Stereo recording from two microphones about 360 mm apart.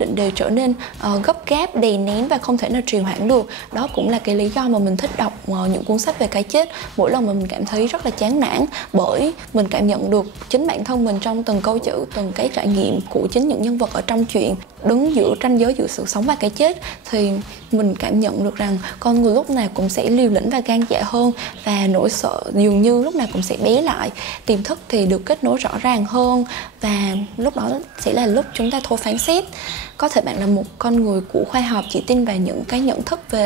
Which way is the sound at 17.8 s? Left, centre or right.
Centre.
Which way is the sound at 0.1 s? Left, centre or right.
Centre.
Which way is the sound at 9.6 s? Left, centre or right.
Centre.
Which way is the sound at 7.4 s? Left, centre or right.
Centre.